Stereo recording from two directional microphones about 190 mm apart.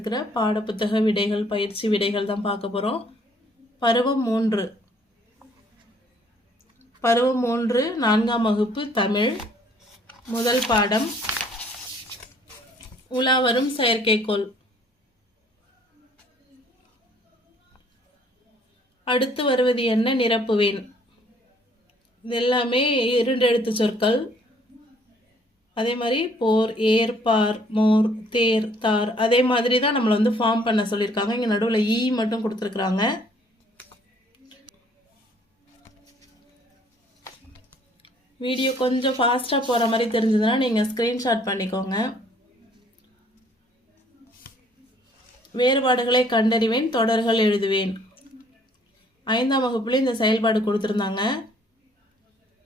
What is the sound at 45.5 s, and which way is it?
Speech, 25° left (ahead or behind).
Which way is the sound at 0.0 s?
20° left (ahead or behind).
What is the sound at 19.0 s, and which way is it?
Speech, 30° left (ahead or behind).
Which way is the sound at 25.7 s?
25° left (ahead or behind).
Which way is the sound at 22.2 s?
25° left (ahead or behind).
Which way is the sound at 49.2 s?
25° left (ahead or behind).